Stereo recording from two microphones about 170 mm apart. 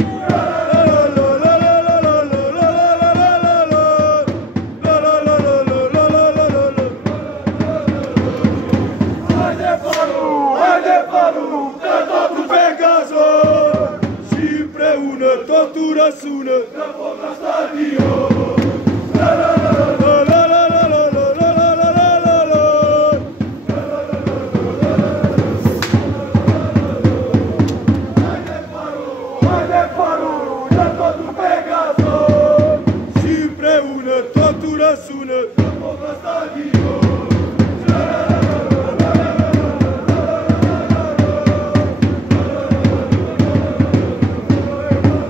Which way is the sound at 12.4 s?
50° left (ahead or behind).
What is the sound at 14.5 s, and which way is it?
Chant, 50° left (ahead or behind).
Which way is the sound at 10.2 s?
Centre (ahead or behind).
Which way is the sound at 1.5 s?
55° left (ahead or behind).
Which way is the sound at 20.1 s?
45° left (ahead or behind).